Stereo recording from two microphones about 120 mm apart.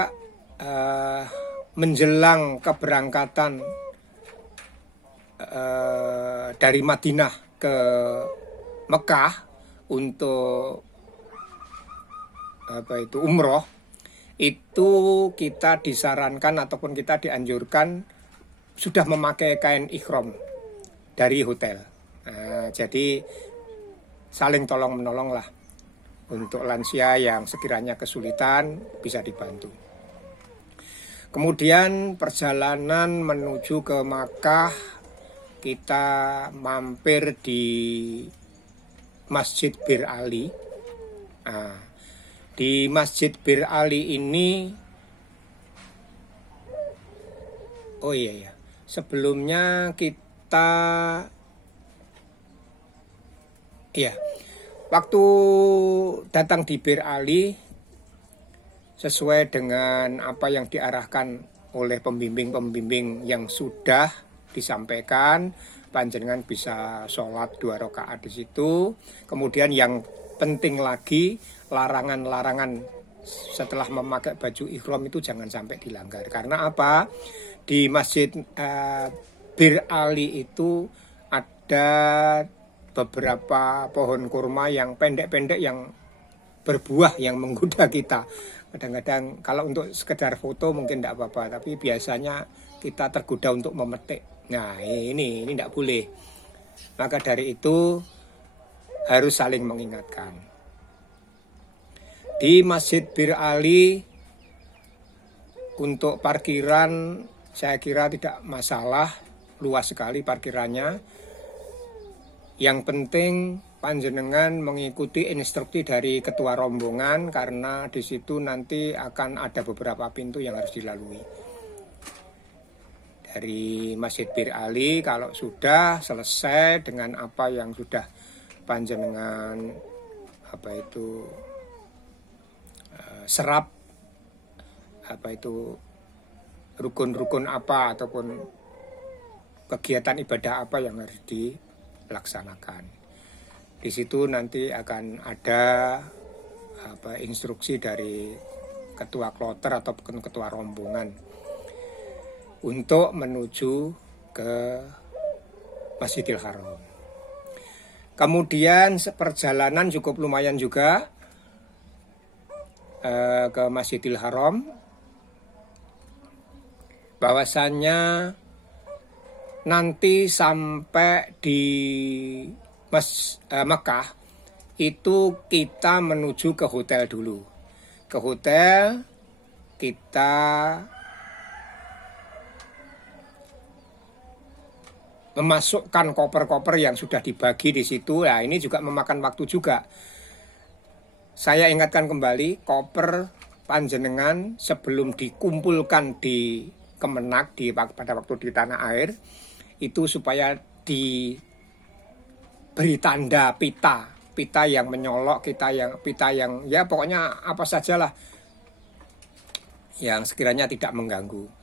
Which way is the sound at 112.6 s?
55° left (ahead or behind).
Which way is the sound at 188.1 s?
50° left (ahead or behind).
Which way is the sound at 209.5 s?
45° left (ahead or behind).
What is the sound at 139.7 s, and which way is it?
Speech, 50° left (ahead or behind).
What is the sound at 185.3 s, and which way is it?
Speech, 50° left (ahead or behind).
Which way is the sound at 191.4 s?
45° left (ahead or behind).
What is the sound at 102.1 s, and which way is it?
Speech, 50° left (ahead or behind).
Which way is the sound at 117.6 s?
50° left (ahead or behind).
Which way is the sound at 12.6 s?
50° left (ahead or behind).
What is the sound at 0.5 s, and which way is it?
Speech, 50° left (ahead or behind).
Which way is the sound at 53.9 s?
55° left (ahead or behind).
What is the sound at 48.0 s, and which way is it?
Speech, 55° left (ahead or behind).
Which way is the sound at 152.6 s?
55° left (ahead or behind).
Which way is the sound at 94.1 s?
50° left (ahead or behind).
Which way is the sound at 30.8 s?
45° left (ahead or behind).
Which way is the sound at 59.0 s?
50° left (ahead or behind).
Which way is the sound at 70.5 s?
45° left (ahead or behind).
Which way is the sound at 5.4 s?
50° left (ahead or behind).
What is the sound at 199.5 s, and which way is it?
Speech, 55° left (ahead or behind).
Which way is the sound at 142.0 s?
45° left (ahead or behind).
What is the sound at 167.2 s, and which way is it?
Speech, 45° left (ahead or behind).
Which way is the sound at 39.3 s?
50° left (ahead or behind).